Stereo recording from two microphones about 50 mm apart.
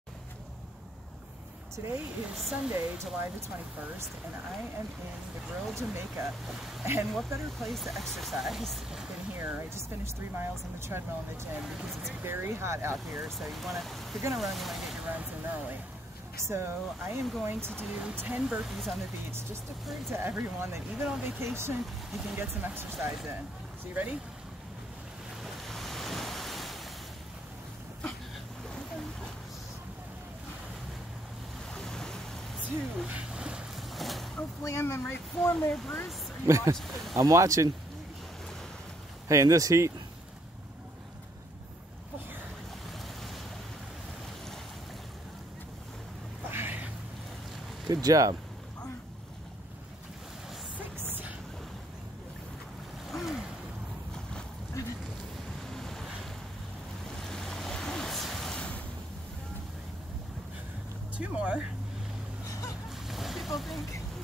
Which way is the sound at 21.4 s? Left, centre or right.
Right.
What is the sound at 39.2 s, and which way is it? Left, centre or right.
Speech, right.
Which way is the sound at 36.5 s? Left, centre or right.
Right.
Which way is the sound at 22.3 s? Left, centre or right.
Right.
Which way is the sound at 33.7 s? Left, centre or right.
Centre.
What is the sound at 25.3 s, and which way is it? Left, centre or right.
Waves, centre.